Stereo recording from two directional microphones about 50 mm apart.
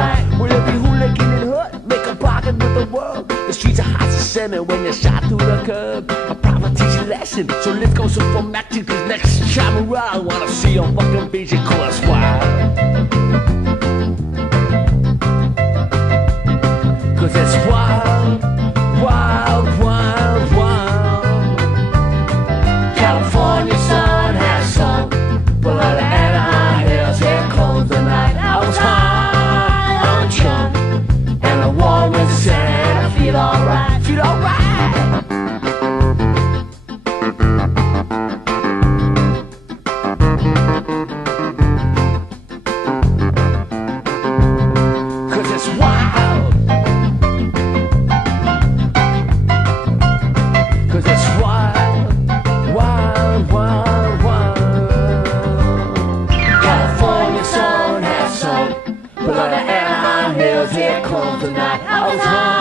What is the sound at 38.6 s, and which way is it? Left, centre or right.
Music, left.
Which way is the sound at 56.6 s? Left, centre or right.
Left.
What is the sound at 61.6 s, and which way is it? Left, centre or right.
Music, left.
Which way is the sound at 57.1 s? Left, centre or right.
Left.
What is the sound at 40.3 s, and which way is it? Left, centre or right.
Music, left.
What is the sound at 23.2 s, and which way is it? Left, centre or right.
Music, left.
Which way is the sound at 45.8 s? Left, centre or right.
Left.